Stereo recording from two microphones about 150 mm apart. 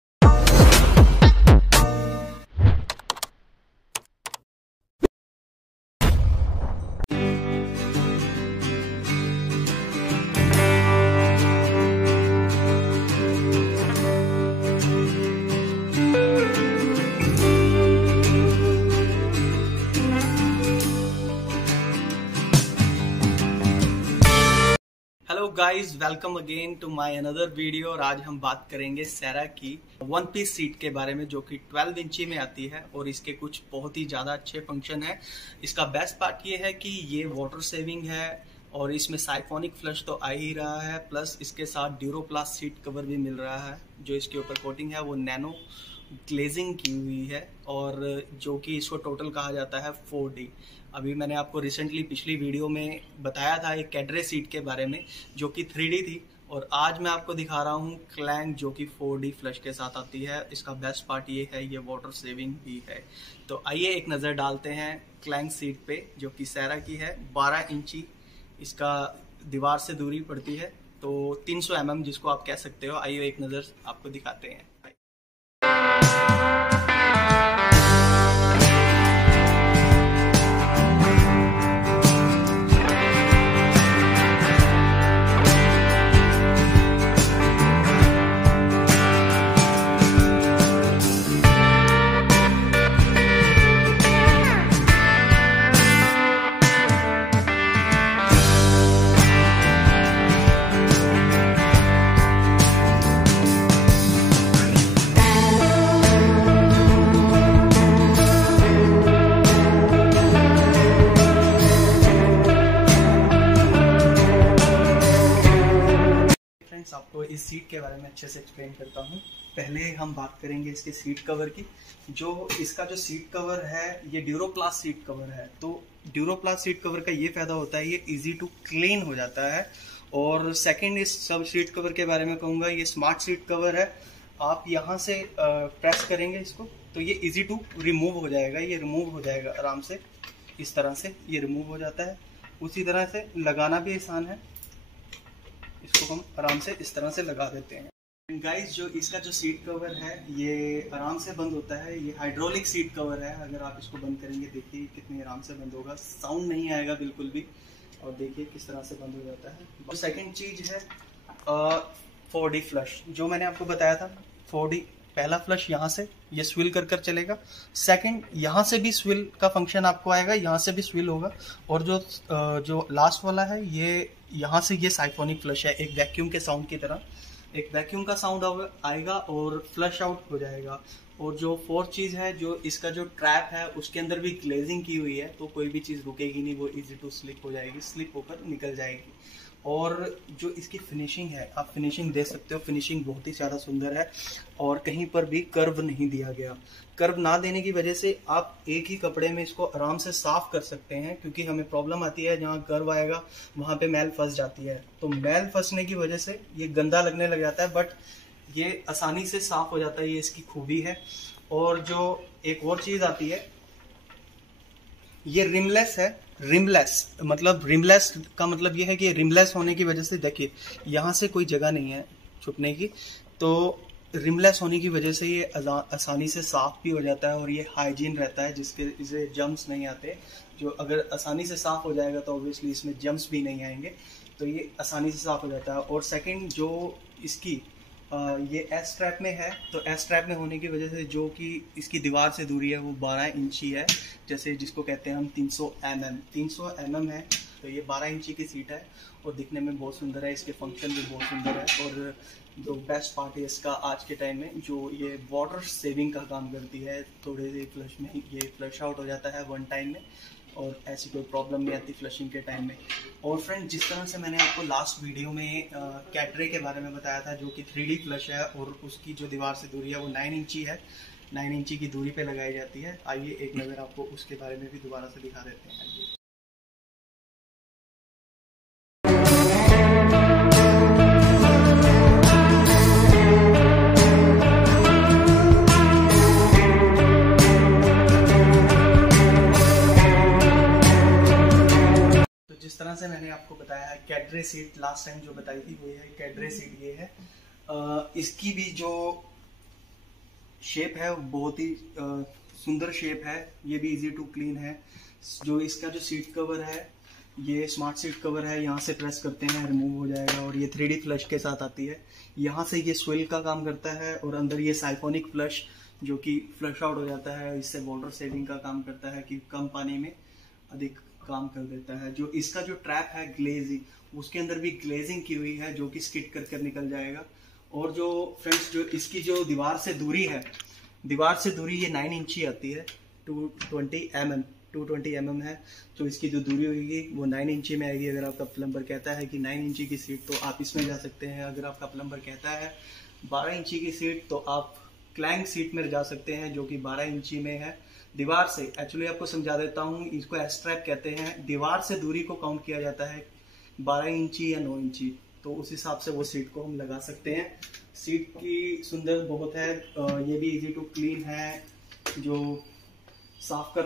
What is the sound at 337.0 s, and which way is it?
Speech, centre (ahead or behind).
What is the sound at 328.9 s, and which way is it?
Speech, centre (ahead or behind).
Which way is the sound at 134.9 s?
Centre (ahead or behind).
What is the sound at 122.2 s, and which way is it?
A man's voice, centre (ahead or behind).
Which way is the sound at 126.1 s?
55° left (ahead or behind).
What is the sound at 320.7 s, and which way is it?
Speech, centre (ahead or behind).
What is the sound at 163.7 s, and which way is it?
Speech, centre (ahead or behind).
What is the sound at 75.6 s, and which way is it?
Music, centre (ahead or behind).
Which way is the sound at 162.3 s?
55° left (ahead or behind).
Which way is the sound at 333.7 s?
20° left (ahead or behind).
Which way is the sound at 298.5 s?
Centre (ahead or behind).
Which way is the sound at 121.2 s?
25° left (ahead or behind).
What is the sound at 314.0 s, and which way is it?
Speech, centre (ahead or behind).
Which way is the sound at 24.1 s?
Centre (ahead or behind).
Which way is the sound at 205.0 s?
35° left (ahead or behind).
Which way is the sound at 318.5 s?
20° left (ahead or behind).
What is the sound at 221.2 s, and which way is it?
Speech, 35° left (ahead or behind).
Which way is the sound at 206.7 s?
25° left (ahead or behind).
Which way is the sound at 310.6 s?
25° right (ahead or behind).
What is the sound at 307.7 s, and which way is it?
Speech, centre (ahead or behind).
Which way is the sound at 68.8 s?
Centre (ahead or behind).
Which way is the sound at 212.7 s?
Centre (ahead or behind).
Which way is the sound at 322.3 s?
Centre (ahead or behind).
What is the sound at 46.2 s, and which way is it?
A man's voice, centre (ahead or behind).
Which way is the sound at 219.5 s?
25° left (ahead or behind).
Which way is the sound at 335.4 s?
25° left (ahead or behind).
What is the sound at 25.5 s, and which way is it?
Speech, centre (ahead or behind).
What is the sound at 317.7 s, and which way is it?
Speech, 15° left (ahead or behind).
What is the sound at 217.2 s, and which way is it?
A man's voice, 50° left (ahead or behind).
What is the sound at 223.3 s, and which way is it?
A man's voice, 30° left (ahead or behind).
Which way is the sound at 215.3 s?
55° left (ahead or behind).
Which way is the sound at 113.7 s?
Centre (ahead or behind).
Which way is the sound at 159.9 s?
25° left (ahead or behind).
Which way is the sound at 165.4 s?
30° left (ahead or behind).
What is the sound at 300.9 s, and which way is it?
Speech, centre (ahead or behind).